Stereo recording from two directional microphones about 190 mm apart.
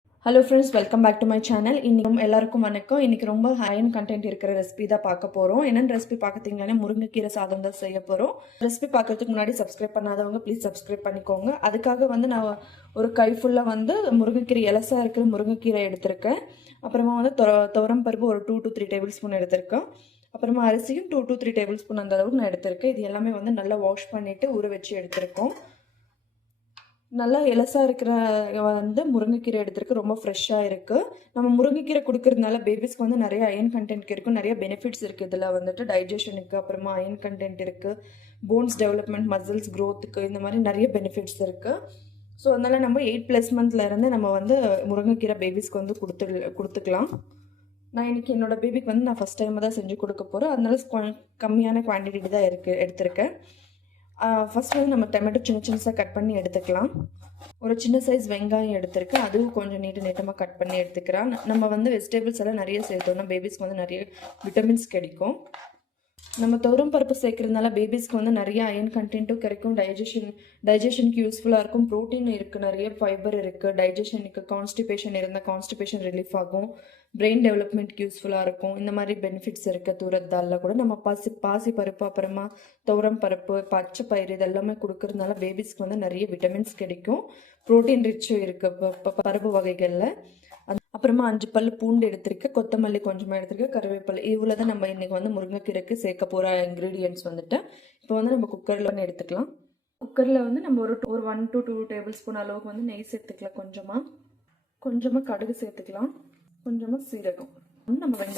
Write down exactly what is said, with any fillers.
Hello friends, welcome back to my channel. இன்றைக்கும் எல்லாருக்கும் வணக்கம். இன்றைக்கி ரொம்ப ஹையன் கண்டென்ட் இருக்கிற ரெசிபி தான் பார்க்க போகிறோம். என்னென்னு ரெசிபி பார்க்குறீங்களா, முருங்கைக்கீரை சாதம் தான் செய்ய போகிறோம். ரெசிபி பார்க்கறதுக்கு முன்னாடி சப்ஸ்கிரைப் பண்ணாதவங்க ப்ளீஸ் சப்ஸ்கிரைப் பண்ணிக்கோங்க. அதுக்காக வந்து நான் ஒரு கை ஃபுல்லாக வந்து முருங்கைக்கீரை இலசாக இருக்கிற முருங்கைக்கீரை எடுத்திருக்கேன். அப்புறமா வந்து துவரம் பருப்பு ஒரு two to three table spoon எடுத்திருக்கேன். அப்புறமா அரிசியும் two to three table spoon அந்த அளவுக்கு நான் எடுத்திருக்கேன். இது எல்லாமே வந்து நல்லா வாஷ் பண்ணிவிட்டு ஊற வச்சு எடுத்திருக்கோம். நல்லா இலசாக இருக்கிற வந்து முருங்கைக்கீரை எடுத்துருக்கு, ரொம்ப ஃப்ரெஷ்ஷாக இருக்குது. நம்ம முருங்கைக்கீரை கொடுக்கறதுனால பேபிஸ்க்கு வந்து நிறைய அயன் கண்டென்ட் இருக்கும், நிறைய பெனிஃபிட்ஸ் இருக்குது. இதில் வந்துட்டு டைஜஷனுக்கு, அப்புறமா அயன் கண்டென்ட் இருக்குது, போன்ஸ் டெவலப்மெண்ட், மசில்ஸ் க்ரோத்துக்கு, இந்த மாதிரி நிறைய பெனிஃபிட்ஸ் இருக்குது. ஸோ அதனால் நம்ம எயிட் ப்ளஸ் மந்த்லேருந்து நம்ம வந்து முருங்கைக்கீரை பேபிஸ்க்கு வந்து கொடுத்து கொடுத்துக்கலாம். நான் இன்றைக்கி என்னோடய பேபிக்கு வந்து நான் ஃபஸ்ட் டைம் தான் செஞ்சு கொடுக்க போகிறேன். அதனால கம்மியான குவான்டிட்டி தான் இருக்குது எடுத்திருக்கேன். ஃபஸ்ட் வந்து நம்ம டொமேட்டோ சின்ன சின்னதாக கட் பண்ணி எடுத்துக்கலாம். ஒரு சின்ன சைஸ் வெங்காயம் எடுத்துருக்கேன், அதுவும் கொஞ்சம் நீட்டு நீட்டமாக கட் பண்ணி எடுத்துக்கிறேன். நம்ம வந்து வெஜிடபிள்ஸ் எல்லாம் நிறைய சேர்த்தோம்னா பேபிஸ்க்கு வந்து நிறைய விட்டமின்ஸ் கிடைக்கும். நம்ம துவரம் பருப்பு சேர்க்கறதுனால பேபிஸ்க்கு வந்து நிறைய அயன் கண்டென்ட்டும் கிடைக்கும், டைஜஷன் டைஜஷனுக்கு யூஸ்ஃபுல்லாக இருக்கும். ப்ரோட்டீன் இருக்குது, நிறைய ஃபைபர் இருக்குது, டைஜஷனுக்கு, கான்ஸ்டிபேஷன் இருந்தால் கான்ஸ்டிபேஷன் ரிலீஃப் ஆகும், பிரெயின் டெவலப்மெண்ட்க்கு யூஸ்ஃபுல்லாக இருக்கும். இந்த மாதிரி பெனிஃபிட்ஸ் இருக்குது. தூரத்தாலில் கூட நம்ம பாசி பாசி பருப்பு, அப்புறமா துவரம் பருப்பு, பச்சை பயிறு இதெல்லாமே கொடுக்கறதுனால பேபிஸ்க்கு வந்து நிறைய விட்டமின்ஸ் கிடைக்கும். ப்ரோட்டீன் ரிச்சும் இருக்குது பருப்பு வகைகளில். அப்புறமா அஞ்சு பல் பூண்டு எடுத்திருக்கேன், கொத்தமல்லி கொஞ்சமாக எடுத்திருக்கேன், கருவேப்பிலை. இவ்வளோ தான் நம்ம இன்றைக்கி வந்து முருங்கைக்கீரைக்கு சேர்க்க போகிற இன்க்ரீடியன்ட்ஸ் வந்துட்டு. இப்போ வந்து நம்ம குக்கரில் வந்து எடுத்துக்கலாம். குக்கரில் வந்து நம்ம ஒரு ஒரு one to two table spoon அளவுக்கு வந்து நெய் சேர்த்துக்கலாம். கொஞ்சமாக கொஞ்சமாக கடுகு சேர்த்துக்கலாம், கொஞ்சமாக சீரகம் வந்து நம்ம வெங்காயம்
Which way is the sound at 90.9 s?
35° left (ahead or behind).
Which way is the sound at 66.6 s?
35° left (ahead or behind).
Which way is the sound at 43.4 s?
40° left (ahead or behind).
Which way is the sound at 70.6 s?
45° left (ahead or behind).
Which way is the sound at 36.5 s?
50° left (ahead or behind).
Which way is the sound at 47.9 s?
60° left (ahead or behind).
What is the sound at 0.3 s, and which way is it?
A woman's voice, 25° left (ahead or behind).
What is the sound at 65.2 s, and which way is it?
Speech, 45° left (ahead or behind).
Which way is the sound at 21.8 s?
25° left (ahead or behind).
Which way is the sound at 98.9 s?
20° left (ahead or behind).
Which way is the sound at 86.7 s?
45° left (ahead or behind).